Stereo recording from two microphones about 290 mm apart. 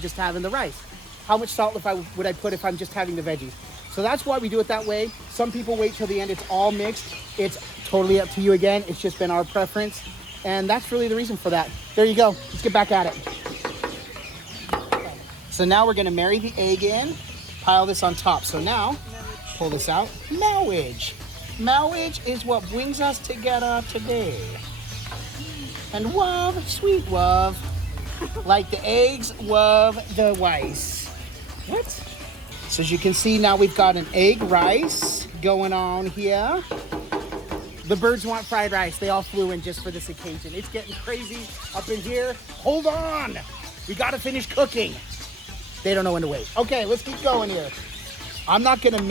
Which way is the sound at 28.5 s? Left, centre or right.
Right.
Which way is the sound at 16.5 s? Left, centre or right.
Right.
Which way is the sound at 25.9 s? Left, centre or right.
Centre.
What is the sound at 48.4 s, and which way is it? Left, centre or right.
Speech, right.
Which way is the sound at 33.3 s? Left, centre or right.
Centre.